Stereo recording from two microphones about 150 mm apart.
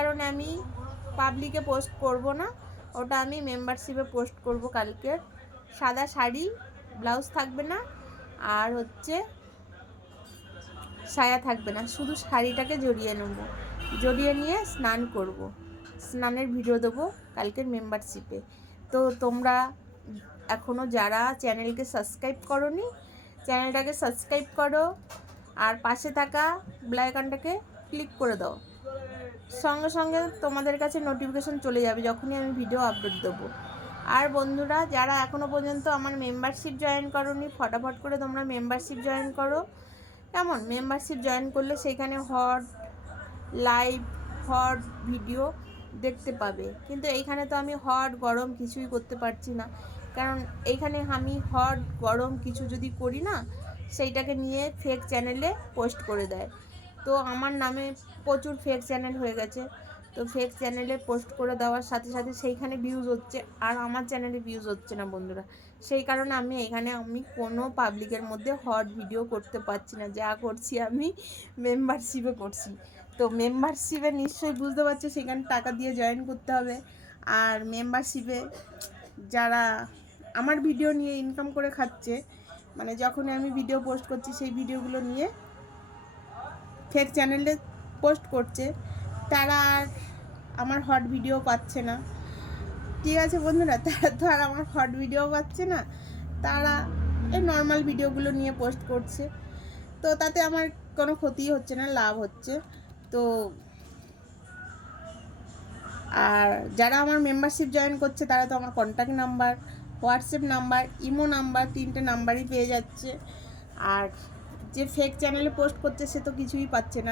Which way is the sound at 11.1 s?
15° left (ahead or behind).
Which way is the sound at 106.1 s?
25° left (ahead or behind).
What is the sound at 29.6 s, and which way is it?
A woman's voice, 20° left (ahead or behind).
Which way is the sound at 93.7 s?
25° left (ahead or behind).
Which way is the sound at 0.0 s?
15° left (ahead or behind).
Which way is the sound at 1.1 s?
15° left (ahead or behind).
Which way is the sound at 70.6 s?
15° left (ahead or behind).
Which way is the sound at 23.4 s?
20° left (ahead or behind).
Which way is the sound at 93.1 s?
20° left (ahead or behind).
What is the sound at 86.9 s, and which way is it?
Speech, 20° left (ahead or behind).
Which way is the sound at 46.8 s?
15° left (ahead or behind).